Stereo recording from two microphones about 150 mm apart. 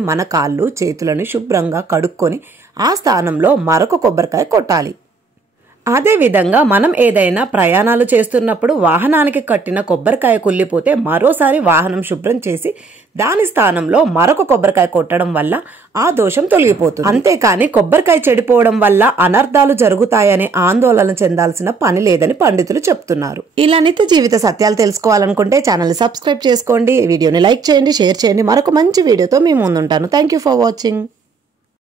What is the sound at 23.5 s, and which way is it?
Speech, 40° right (ahead or behind).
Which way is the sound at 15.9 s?
15° right (ahead or behind).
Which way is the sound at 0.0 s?
20° right (ahead or behind).